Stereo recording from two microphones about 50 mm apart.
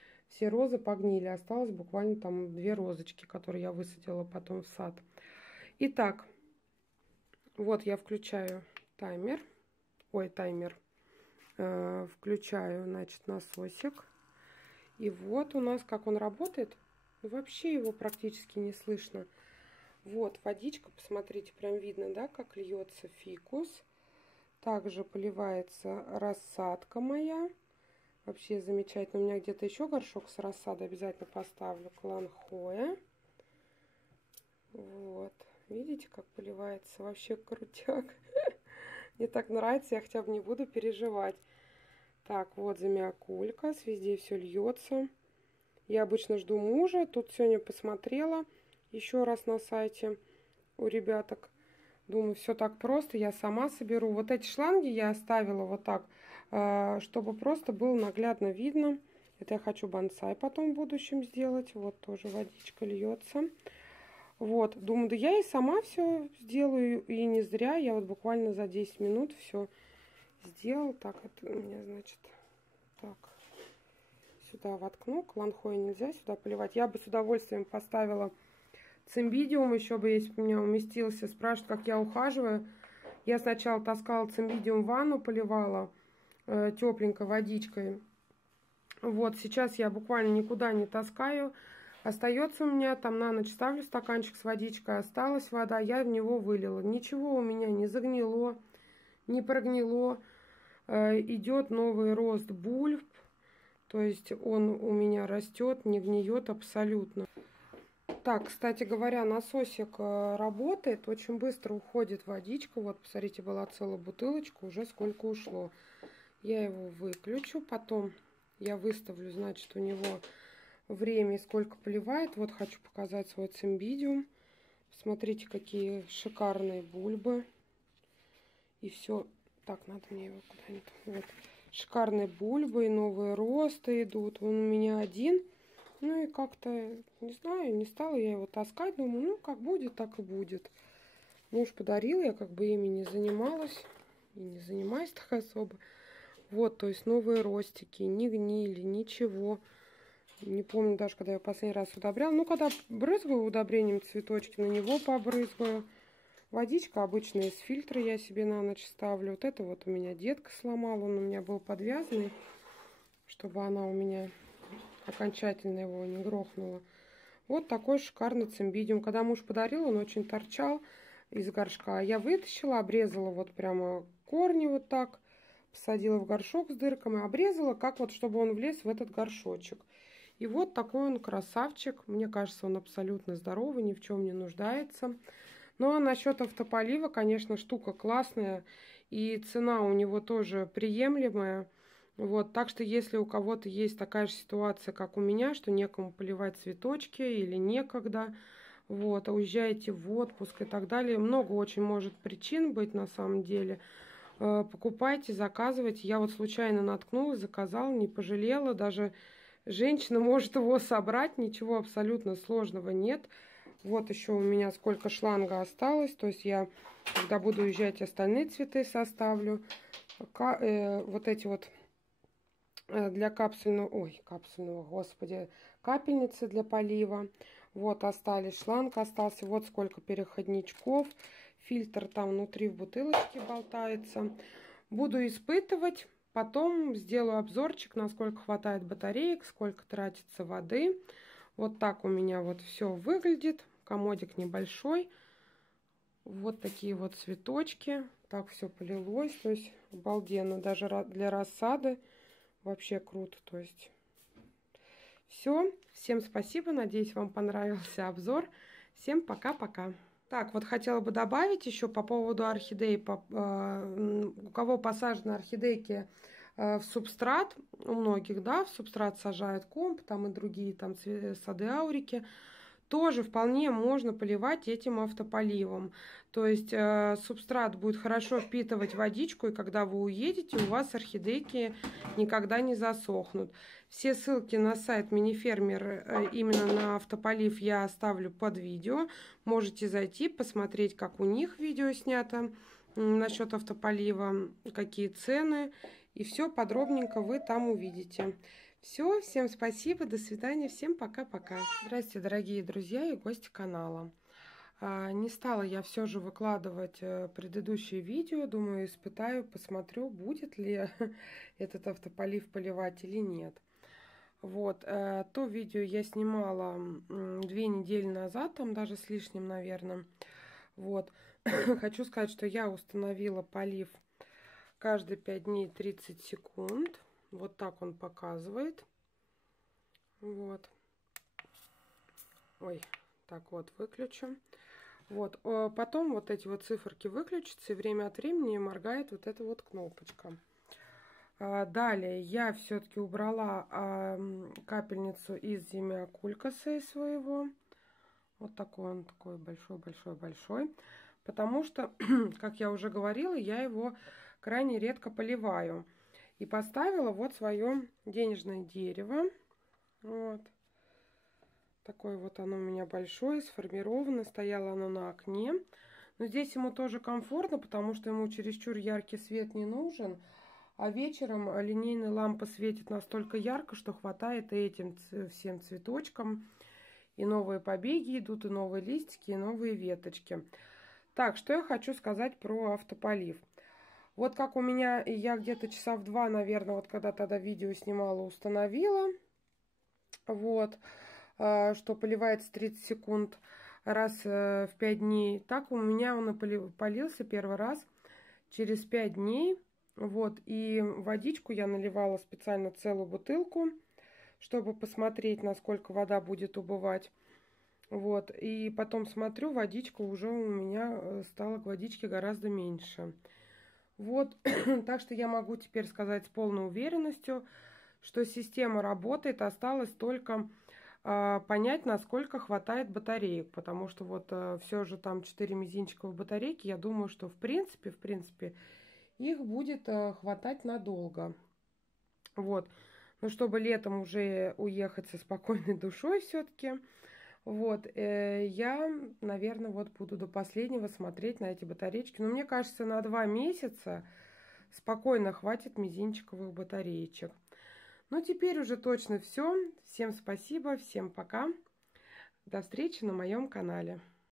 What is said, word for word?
Все розы погнили, осталось буквально там две розочки, которые я высадила потом в сад. Итак, вот я включаю таймер, ой, таймер, э, включаю, значит, насосик. И вот у нас, как он работает, вообще его практически не слышно. Вот водичка, посмотрите, прям видно, да, как льется фикус. Также поливается рассадка моя. Вообще замечательно. У меня где-то еще горшок с рассадой обязательно поставлю. Кланхоя. Вот. Видите, как поливается? Вообще крутяк. Мне так нравится, я хотя бы не буду переживать. Так, вот замиокулька. Везде все льется. Я обычно жду мужа. Тут сегодня посмотрела еще раз на сайте у ребяток. Думаю, все так просто, я сама соберу. Вот эти шланги я оставила вот так, чтобы просто было наглядно видно. Это я хочу бонсай потом в будущем сделать. Вот тоже водичка льется. Вот, думаю, да я и сама все сделаю, и не зря. Я вот буквально за десять минут все сделала. Так, это у меня, значит, так, сюда воткну. Кланхоя нельзя сюда поливать. Я бы с удовольствием поставила цимбидиум еще бы, если бы у меня уместился. Спрашивают, как я ухаживаю. Я сначала таскала цимбидиум в ванну, поливала э, тепленькой водичкой. Вот, сейчас я буквально никуда не таскаю. Остается у меня, там на ночь ставлю стаканчик с водичкой, осталась вода, я в него вылила. Ничего у меня не загнило, не прогнило. Э, идет новый рост бульб. То есть он у меня растет, не гниет абсолютно. Так, кстати говоря, насосик работает, очень быстро уходит водичка. Вот, посмотрите, была целая бутылочка, уже сколько ушло. Я его выключу, потом я выставлю, значит, у него время и сколько поливает. Вот хочу показать свой цимбидиум. Смотрите, какие шикарные бульбы. И все. Так, надо мне его куда-нибудь. Вот. Шикарные бульбы и новые росты идут. Он у меня один. Ну и как-то, не знаю, не стала я его таскать. Думаю, ну как будет, так и будет. Муж подарил, я как бы ими не занималась. И не занимаюсь так особо. Вот, то есть новые ростики, не гнили, ничего. Не помню даже, когда я последний раз удобряла. Ну, когда брызгаю удобрением цветочки, на него побрызгаю. Водичка обычная из фильтра я себе на ночь ставлю. Вот это вот у меня детка сломала. Он у меня был подвязанный, чтобы она у меня окончательно его не грохнула. Вот такой шикарный цимбидиум. Когда муж подарил, он очень торчал из горшка. Я вытащила, обрезала вот прямо корни вот так. Посадила в горшок с дырками. Обрезала, как вот, чтобы он влез в этот горшочек. И вот такой он красавчик. Мне кажется, он абсолютно здоровый, ни в чем не нуждается. Ну, а насчет автополива, конечно, штука классная. И цена у него тоже приемлемая. Вот, так что, если у кого-то есть такая же ситуация, как у меня, что некому поливать цветочки или некогда, вот, а уезжаете в отпуск и так далее, много очень может причин быть на самом деле. Покупайте, заказывайте. Я вот случайно наткнулась, заказала, не пожалела. Даже женщина может его собрать, ничего абсолютно сложного нет. Вот еще у меня сколько шланга осталось. То есть я, когда буду уезжать, остальные цветы составлю. Вот эти вот для капсульного, ой, капсульного, господи, капельницы для полива. Вот остались, шланг остался. Вот сколько переходничков. Фильтр там внутри в бутылочке болтается. Буду испытывать. Потом сделаю обзорчик, насколько хватает батареек, сколько тратится воды. Вот так у меня вот все выглядит. Комодик небольшой. Вот такие вот цветочки. Так все полилось. То есть обалденно. Даже для рассады вообще круто. То есть все. Всем спасибо. Надеюсь, вам понравился обзор. Всем пока-пока. Так, вот хотела бы добавить еще по поводу орхидей. По, э, у кого посажены орхидейки э, в субстрат, у многих, да, в субстрат сажают комп, там и другие там сады аурики, тоже вполне можно поливать этим автополивом. То есть э, субстрат будет хорошо впитывать водичку, и когда вы уедете, у вас орхидейки никогда не засохнут. Все ссылки на сайт Минифермер э, именно на автополив я оставлю под видео. Можете зайти, посмотреть, как у них видео снято э, насчет автополива, какие цены. И все подробненько вы там увидите. Все, всем спасибо, до свидания, всем пока-пока. Здравствуйте, дорогие друзья и гости канала. А, не стала я все же выкладывать предыдущие видео, думаю, испытаю, посмотрю, будет ли этот автополив поливать или нет. Вот, а, то видео я снимала две недели назад, там даже с лишним, наверное. Вот, хочу сказать, что я установила полив каждые пять дней тридцать секунд. Вот так он показывает. Вот. Ой, так вот, выключу. Вот. Потом вот эти вот циферки выключатся, и время от времени моргает вот эта вот кнопочка. Далее я все-таки убрала капельницу из зимиокулькаса своего. Вот такой он, такой большой-большой-большой. Потому что, как я уже говорила, я его крайне редко поливаю. И поставила вот свое денежное дерево. Вот. Такое вот оно у меня большое, сформировано. Стояло оно на окне. Но здесь ему тоже комфортно, потому что ему чересчур яркий свет не нужен. А вечером линейная лампа светит настолько ярко, что хватает и этим всем цветочкам. И новые побеги идут, и новые листики, и новые веточки. Так, что я хочу сказать про автополив. Вот как у меня, я где-то часа в два, наверное, вот когда тогда видео снимала, установила. Вот, что поливается тридцать секунд раз в пять дней. Так у меня он и полился первый раз через пять дней. Вот, и водичку я наливала специально целую бутылку, чтобы посмотреть, насколько вода будет убывать. Вот, и потом смотрю, водичка уже у меня стала к водичке гораздо меньше. Вот, так что я могу теперь сказать с полной уверенностью, что система работает. Осталось только э, понять, насколько хватает батареек. Потому что вот э, все же там четыре мизинчиковые батарейки. Я думаю, что в принципе, в принципе, их будет э, хватать надолго. Вот, но чтобы летом уже уехать со спокойной душой все-таки, вот, э, я, наверное, вот буду до последнего смотреть на эти батареечки. Но мне кажется, на два месяца спокойно хватит мизинчиковых батареечек. Ну, теперь уже точно все. Всем спасибо, всем пока. До встречи на моем канале.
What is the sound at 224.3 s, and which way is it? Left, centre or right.
Speech, right.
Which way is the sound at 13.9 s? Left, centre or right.
Right.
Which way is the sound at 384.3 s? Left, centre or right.
Left.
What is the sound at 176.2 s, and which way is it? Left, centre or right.
Speech, left.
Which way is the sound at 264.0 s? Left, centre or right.
Centre.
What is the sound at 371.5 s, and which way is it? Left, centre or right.
Speech, left.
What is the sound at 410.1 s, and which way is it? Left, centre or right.
Speech, left.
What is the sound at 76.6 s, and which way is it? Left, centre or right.
Speech, left.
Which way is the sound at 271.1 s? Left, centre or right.
Left.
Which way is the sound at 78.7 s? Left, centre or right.
Left.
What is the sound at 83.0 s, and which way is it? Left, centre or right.
Speech, left.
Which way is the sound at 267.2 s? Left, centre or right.
Centre.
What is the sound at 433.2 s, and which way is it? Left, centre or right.
Speech, left.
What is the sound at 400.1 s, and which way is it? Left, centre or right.
Speech, left.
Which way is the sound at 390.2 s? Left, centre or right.
Left.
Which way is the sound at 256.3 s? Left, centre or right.
Centre.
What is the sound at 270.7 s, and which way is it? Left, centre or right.
Speech, left.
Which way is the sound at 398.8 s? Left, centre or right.
Left.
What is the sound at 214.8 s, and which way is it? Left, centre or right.
Speech, left.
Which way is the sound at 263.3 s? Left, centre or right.
Left.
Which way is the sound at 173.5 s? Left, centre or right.
Centre.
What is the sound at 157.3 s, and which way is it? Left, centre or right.
Speech, left.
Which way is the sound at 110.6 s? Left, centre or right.
Left.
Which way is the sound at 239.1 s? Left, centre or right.
Left.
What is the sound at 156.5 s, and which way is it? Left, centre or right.
Speech, left.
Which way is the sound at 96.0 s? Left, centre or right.
Left.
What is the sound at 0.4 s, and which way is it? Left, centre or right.
Speech, left.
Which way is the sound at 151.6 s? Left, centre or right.
Left.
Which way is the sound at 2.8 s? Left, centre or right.
Centre.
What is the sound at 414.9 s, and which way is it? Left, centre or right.
Speech, left.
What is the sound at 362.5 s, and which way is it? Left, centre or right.
Speech, centre.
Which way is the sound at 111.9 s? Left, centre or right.
Left.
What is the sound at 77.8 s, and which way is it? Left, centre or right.
Speech, left.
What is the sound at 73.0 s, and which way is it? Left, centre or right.
Speech, left.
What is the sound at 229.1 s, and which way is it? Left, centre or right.
Speech, left.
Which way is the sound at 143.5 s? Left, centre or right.
Centre.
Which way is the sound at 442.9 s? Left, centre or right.
Left.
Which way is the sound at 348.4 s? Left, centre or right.
Left.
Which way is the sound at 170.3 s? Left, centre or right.
Left.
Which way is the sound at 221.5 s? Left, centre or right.
Centre.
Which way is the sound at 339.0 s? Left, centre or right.
Left.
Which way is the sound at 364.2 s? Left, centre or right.
Left.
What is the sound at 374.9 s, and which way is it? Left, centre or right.
Speech, left.